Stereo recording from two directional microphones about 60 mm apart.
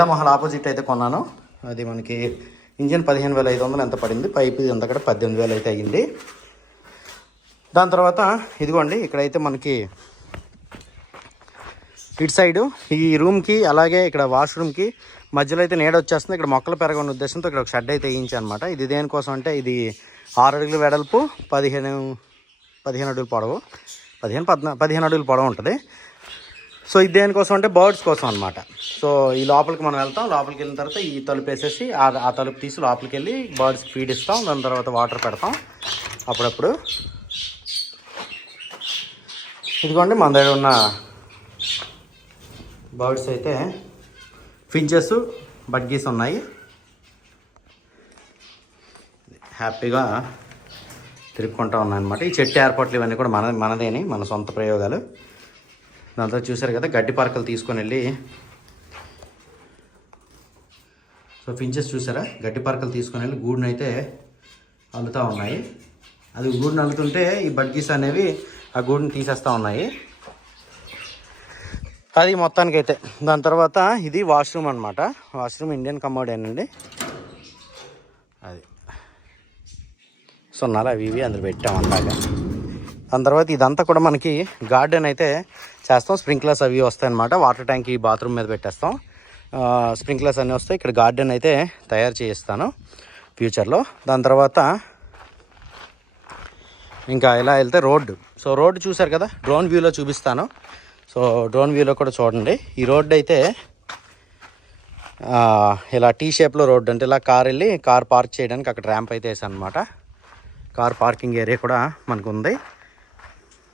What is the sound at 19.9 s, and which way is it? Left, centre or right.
Speech, left.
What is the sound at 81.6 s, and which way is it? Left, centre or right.
Speech, centre.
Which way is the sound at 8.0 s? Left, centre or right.
Left.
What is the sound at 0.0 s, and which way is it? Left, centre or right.
A man's voice, centre.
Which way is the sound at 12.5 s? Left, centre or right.
Left.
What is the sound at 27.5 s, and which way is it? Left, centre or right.
A man's voice, left.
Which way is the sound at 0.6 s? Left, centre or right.
Left.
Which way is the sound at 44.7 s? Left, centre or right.
Left.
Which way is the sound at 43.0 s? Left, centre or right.
Left.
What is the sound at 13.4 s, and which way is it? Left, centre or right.
Speech, left.